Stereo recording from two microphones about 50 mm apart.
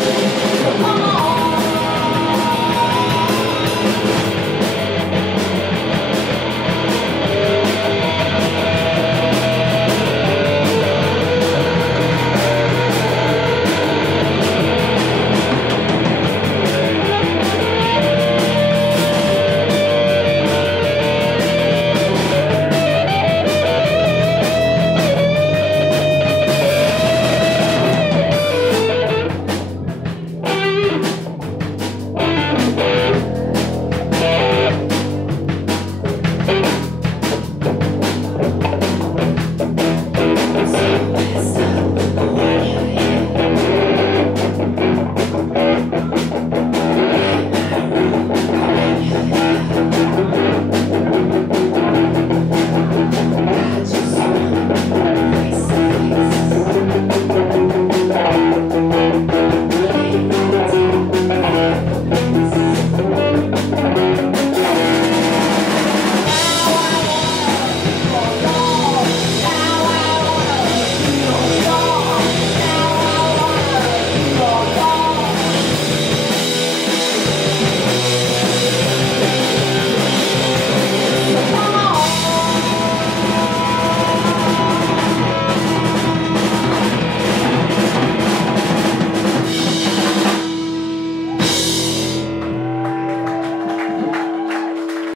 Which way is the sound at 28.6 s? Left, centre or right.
Left.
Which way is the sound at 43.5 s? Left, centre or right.
Left.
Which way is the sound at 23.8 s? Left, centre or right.
Centre.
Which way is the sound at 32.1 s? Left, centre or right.
Left.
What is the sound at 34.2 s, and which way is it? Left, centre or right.
Music, left.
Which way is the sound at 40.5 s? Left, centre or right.
Centre.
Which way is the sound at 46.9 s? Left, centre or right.
Left.